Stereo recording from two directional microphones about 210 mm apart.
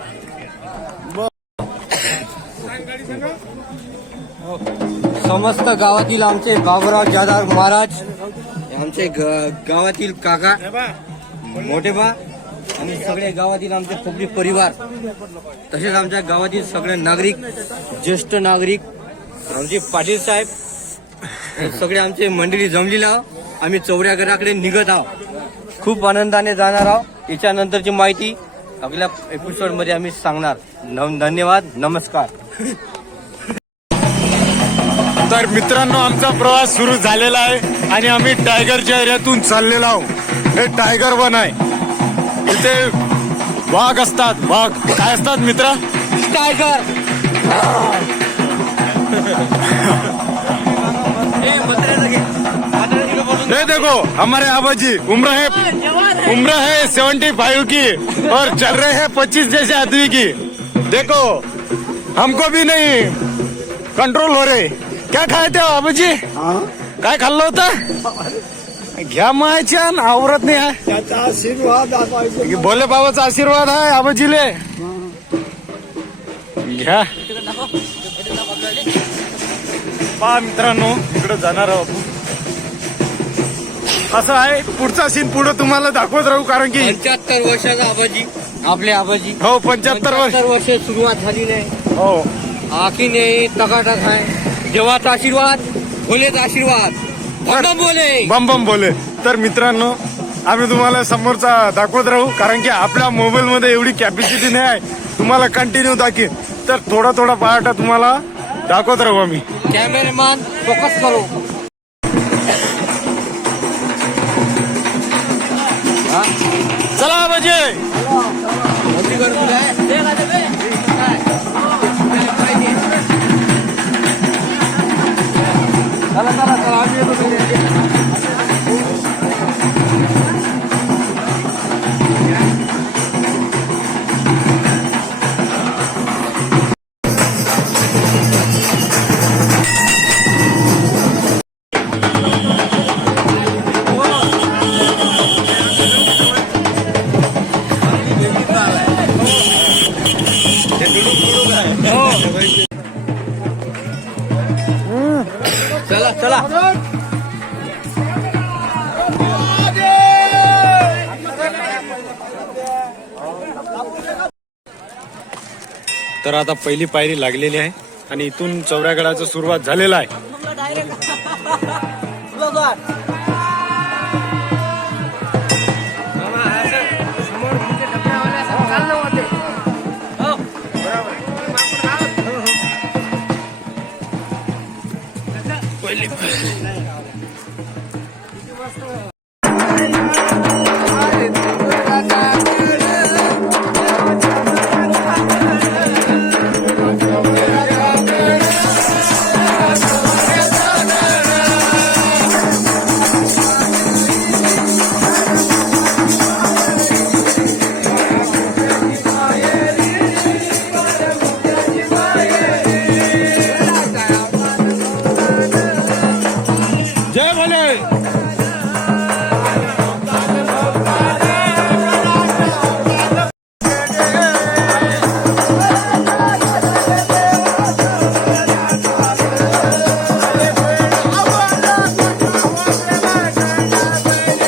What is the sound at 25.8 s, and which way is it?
A man's voice, 10° left (ahead or behind).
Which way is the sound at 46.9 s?
45° left (ahead or behind).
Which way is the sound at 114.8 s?
55° left (ahead or behind).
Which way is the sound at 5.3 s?
20° left (ahead or behind).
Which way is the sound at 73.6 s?
10° left (ahead or behind).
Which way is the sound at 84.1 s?
5° left (ahead or behind).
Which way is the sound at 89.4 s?
10° left (ahead or behind).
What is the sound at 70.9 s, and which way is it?
Speech, 40° left (ahead or behind).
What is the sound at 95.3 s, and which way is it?
Speech, 25° left (ahead or behind).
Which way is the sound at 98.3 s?
5° left (ahead or behind).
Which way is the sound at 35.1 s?
5° left (ahead or behind).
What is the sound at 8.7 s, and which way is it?
Speech, 45° left (ahead or behind).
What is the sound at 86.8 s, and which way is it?
Speech, 50° left (ahead or behind).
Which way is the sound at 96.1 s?
40° left (ahead or behind).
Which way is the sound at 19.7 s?
25° right (ahead or behind).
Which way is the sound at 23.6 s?
50° right (ahead or behind).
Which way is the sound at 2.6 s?
55° left (ahead or behind).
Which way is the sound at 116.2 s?
40° left (ahead or behind).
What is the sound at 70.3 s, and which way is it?
Speech, 10° left (ahead or behind).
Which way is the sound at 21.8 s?
50° right (ahead or behind).